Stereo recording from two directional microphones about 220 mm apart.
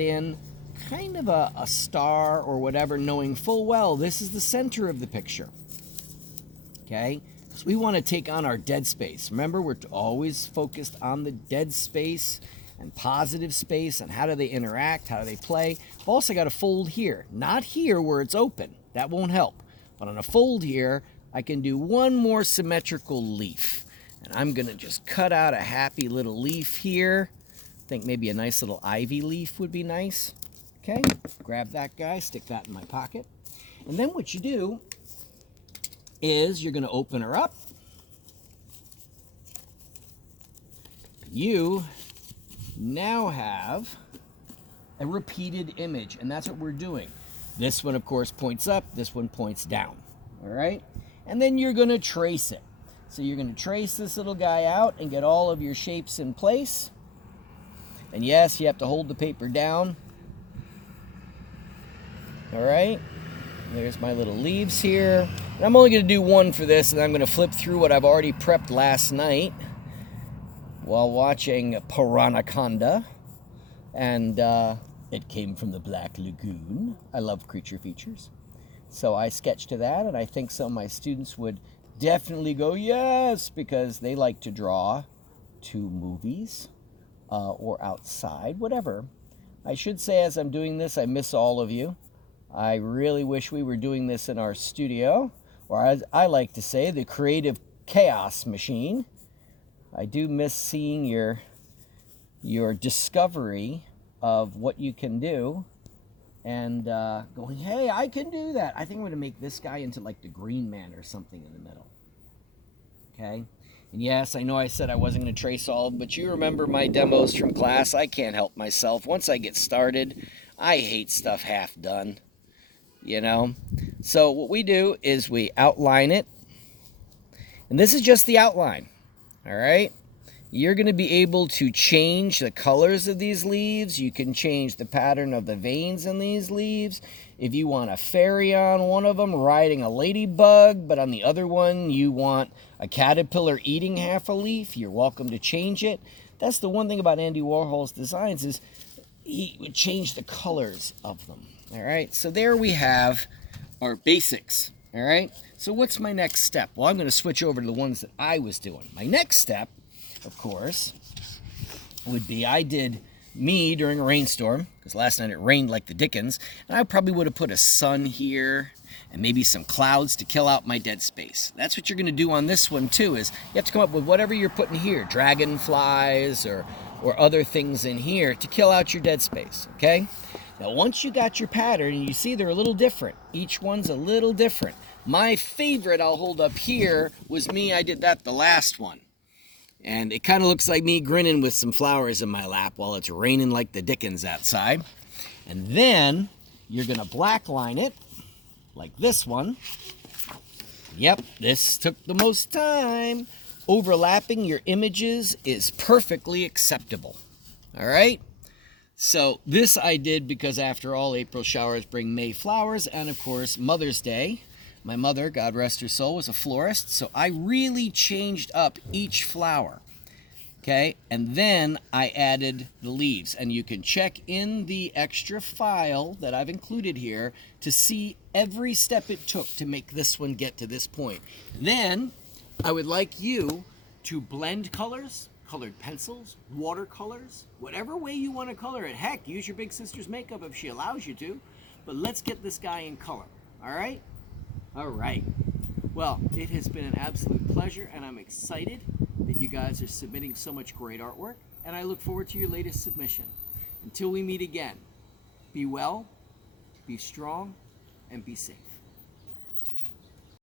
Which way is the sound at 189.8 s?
45° left (ahead or behind).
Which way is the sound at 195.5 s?
35° left (ahead or behind).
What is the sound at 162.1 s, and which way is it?
Speech, 35° left (ahead or behind).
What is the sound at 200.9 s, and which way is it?
Speech, 40° left (ahead or behind).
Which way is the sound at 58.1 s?
35° left (ahead or behind).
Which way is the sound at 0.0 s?
35° left (ahead or behind).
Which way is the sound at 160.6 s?
35° left (ahead or behind).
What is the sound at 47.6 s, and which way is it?
Speech, 30° left (ahead or behind).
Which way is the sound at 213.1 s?
25° left (ahead or behind).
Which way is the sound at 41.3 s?
30° left (ahead or behind).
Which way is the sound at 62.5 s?
30° left (ahead or behind).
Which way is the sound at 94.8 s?
30° left (ahead or behind).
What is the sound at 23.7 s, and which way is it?
Speech, 45° left (ahead or behind).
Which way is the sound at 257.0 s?
10° left (ahead or behind).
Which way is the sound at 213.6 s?
35° left (ahead or behind).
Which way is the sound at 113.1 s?
20° left (ahead or behind).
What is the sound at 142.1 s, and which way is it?
Speech, 35° left (ahead or behind).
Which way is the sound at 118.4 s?
45° left (ahead or behind).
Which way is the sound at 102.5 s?
35° left (ahead or behind).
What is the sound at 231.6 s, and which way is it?
Speech, 25° left (ahead or behind).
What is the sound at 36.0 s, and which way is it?
Speech, 25° left (ahead or behind).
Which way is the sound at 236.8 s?
10° left (ahead or behind).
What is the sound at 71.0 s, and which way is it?
Speech, 40° left (ahead or behind).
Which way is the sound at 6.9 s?
35° left (ahead or behind).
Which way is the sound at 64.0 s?
35° left (ahead or behind).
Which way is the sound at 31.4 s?
30° left (ahead or behind).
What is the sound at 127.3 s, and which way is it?
Speech, 45° left (ahead or behind).